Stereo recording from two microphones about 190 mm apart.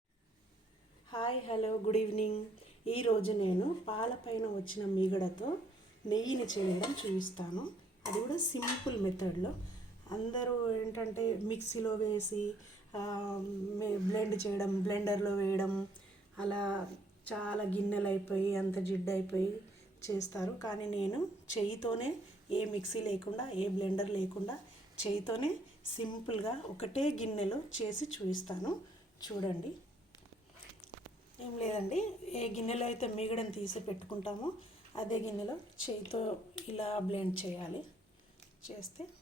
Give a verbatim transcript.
Hi hello good evening. ఈరోజు నేను పాలపైన వచ్చిన మీగడతో నెయ్యిని చేయడం చూపిస్తాను. అది కూడా సింపుల్ మెథడ్లో. అందరూ ఏంటంటే మిక్సీలో వేసి బ్లెండ్ చేయడం, బ్లెండర్లో వేయడం, అలా చాలా గిన్నెలు అయిపోయి అంత జిడ్డు అయిపోయి చేస్తారు. కానీ నేను చేయితోనే, ఏ మిక్సీ లేకుండా, ఏ బ్లెండర్ లేకుండా చేయితోనే సింపుల్గా ఒకటే గిన్నెలో చేసి చూపిస్తాను. చూడండి. ఏం లేదండి, ఏ గిన్నెలో అయితే మీగడని తీసి పెట్టుకుంటామో అదే గిన్నెలో చేయితో ఇలా బ్లెండ్ చేయాలి. చేస్తే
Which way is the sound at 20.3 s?
20° left (ahead or behind).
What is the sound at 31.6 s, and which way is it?
A woman's voice, 35° left (ahead or behind).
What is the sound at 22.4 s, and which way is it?
A woman's voice, 30° left (ahead or behind).